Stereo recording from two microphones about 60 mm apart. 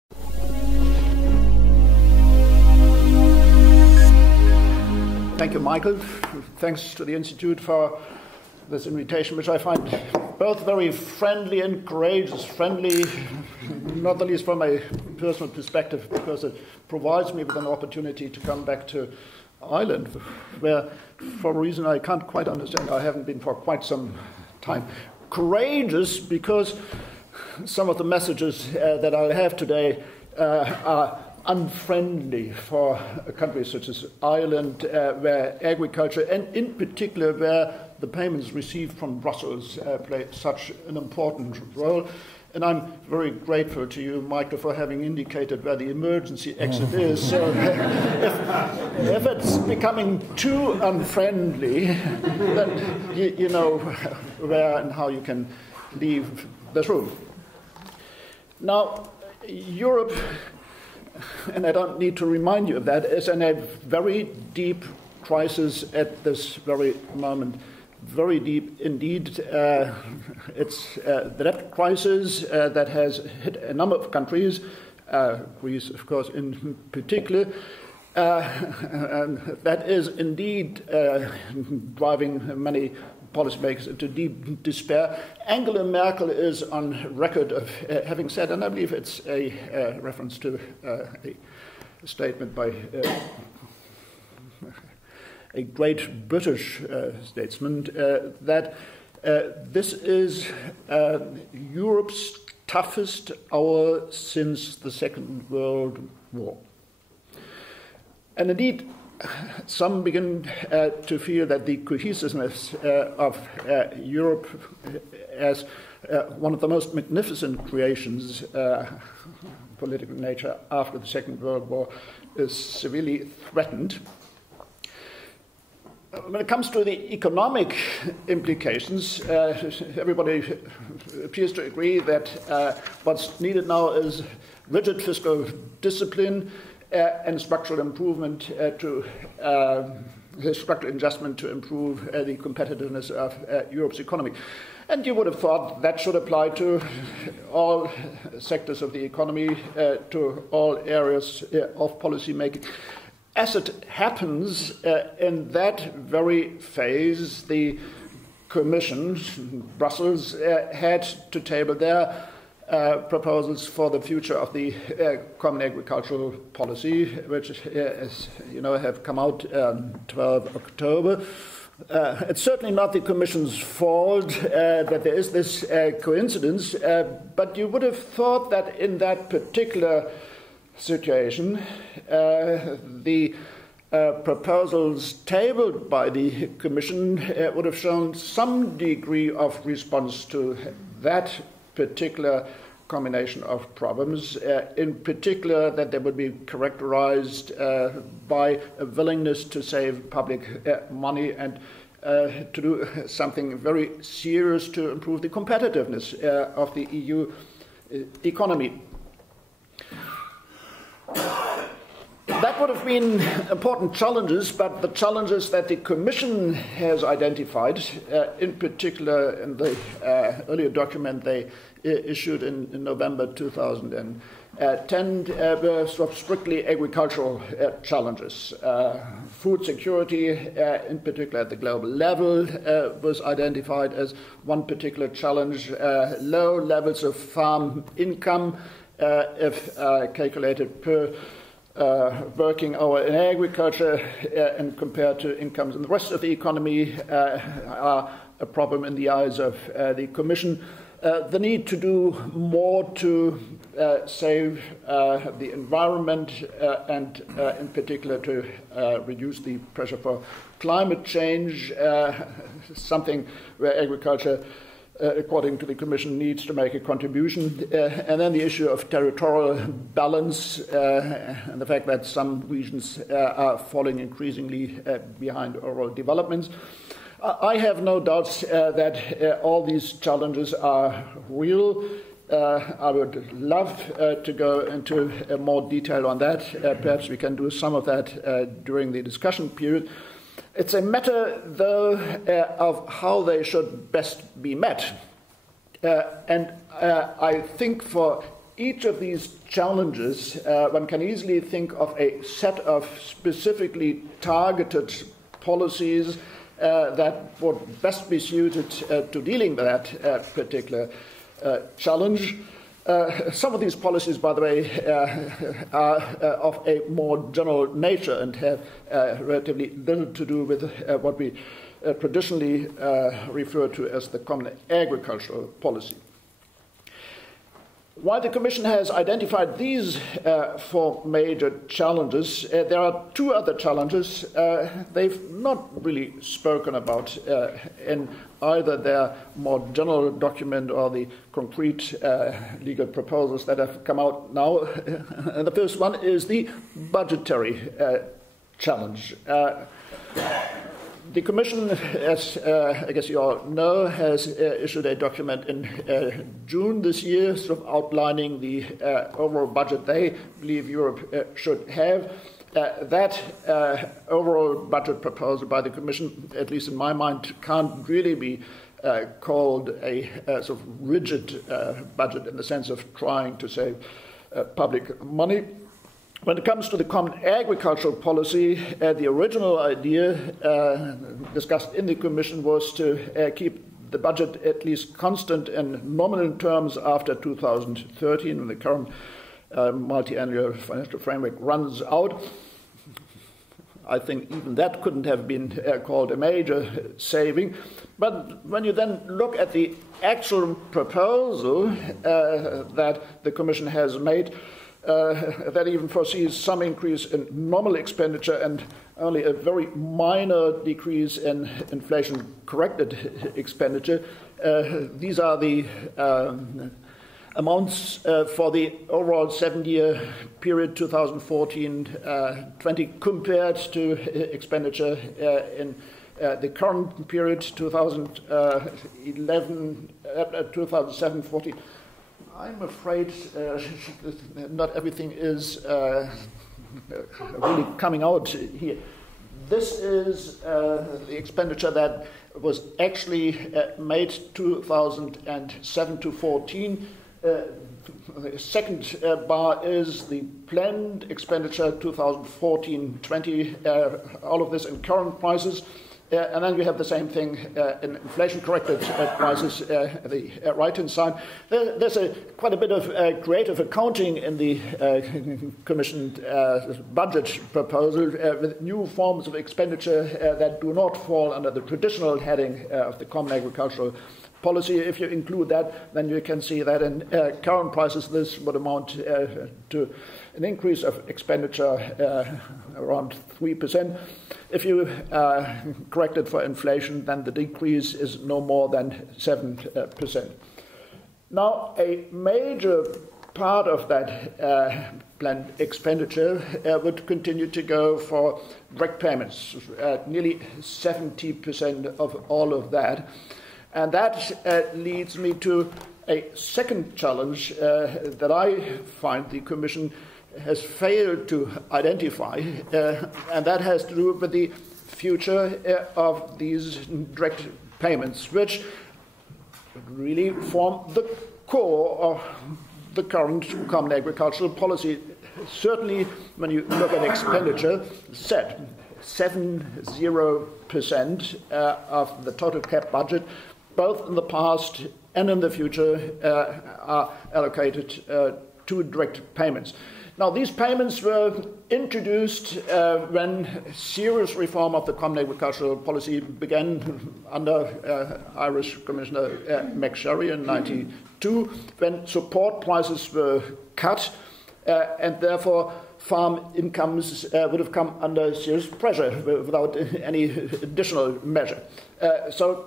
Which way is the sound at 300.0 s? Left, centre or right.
Centre.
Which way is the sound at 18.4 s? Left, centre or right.
Left.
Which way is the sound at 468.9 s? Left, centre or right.
Centre.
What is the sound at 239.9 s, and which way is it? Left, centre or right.
A man's voice, centre.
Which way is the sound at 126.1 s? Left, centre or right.
Centre.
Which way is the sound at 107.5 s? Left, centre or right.
Left.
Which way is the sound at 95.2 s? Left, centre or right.
Centre.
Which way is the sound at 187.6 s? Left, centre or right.
Centre.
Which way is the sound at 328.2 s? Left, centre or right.
Centre.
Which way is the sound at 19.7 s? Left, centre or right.
Centre.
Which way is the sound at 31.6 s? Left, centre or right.
Left.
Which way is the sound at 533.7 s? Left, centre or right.
Centre.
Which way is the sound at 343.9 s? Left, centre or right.
Centre.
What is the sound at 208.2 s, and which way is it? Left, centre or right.
Speech, centre.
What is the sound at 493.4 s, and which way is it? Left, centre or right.
Speech, left.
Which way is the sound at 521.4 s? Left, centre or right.
Centre.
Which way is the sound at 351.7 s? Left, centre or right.
Centre.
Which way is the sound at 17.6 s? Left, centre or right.
Centre.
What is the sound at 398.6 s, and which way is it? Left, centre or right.
A man's voice, centre.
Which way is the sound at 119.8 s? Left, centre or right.
Left.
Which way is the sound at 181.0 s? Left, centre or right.
Centre.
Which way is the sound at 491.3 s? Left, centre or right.
Centre.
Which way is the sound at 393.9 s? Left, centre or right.
Centre.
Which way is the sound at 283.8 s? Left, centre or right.
Centre.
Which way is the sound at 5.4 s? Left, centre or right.
Centre.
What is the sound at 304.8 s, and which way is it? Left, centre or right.
A man's voice, centre.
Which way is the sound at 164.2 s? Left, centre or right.
Centre.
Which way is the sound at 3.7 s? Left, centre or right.
Centre.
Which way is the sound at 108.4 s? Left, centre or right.
Centre.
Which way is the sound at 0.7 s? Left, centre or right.
Centre.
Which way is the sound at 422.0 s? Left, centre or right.
Centre.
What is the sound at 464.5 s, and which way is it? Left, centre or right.
A man's voice, centre.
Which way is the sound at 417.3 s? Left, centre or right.
Centre.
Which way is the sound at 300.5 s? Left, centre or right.
Centre.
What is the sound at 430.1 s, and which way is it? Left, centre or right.
A man's voice, centre.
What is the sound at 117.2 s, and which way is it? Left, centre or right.
A man's voice, centre.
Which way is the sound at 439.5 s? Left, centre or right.
Centre.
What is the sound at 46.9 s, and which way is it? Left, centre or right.
A man's voice, centre.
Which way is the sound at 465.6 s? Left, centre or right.
Centre.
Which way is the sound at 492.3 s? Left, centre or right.
Left.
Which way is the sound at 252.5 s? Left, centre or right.
Centre.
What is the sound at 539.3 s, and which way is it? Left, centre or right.
A man's voice, centre.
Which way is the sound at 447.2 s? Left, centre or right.
Left.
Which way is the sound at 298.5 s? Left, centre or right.
Left.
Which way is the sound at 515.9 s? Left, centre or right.
Centre.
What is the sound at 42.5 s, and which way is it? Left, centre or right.
A man's voice, centre.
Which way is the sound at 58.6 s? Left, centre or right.
Left.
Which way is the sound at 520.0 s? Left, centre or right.
Centre.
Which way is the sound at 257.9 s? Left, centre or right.
Left.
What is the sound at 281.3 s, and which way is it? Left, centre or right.
A man's voice, centre.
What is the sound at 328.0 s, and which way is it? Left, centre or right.
A man's voice, centre.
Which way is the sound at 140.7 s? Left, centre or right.
Centre.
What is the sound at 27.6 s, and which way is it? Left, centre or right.
Speech, centre.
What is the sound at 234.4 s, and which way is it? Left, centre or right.
A man's voice, centre.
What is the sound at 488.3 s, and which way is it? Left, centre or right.
A man's voice, centre.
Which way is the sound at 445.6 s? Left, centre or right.
Centre.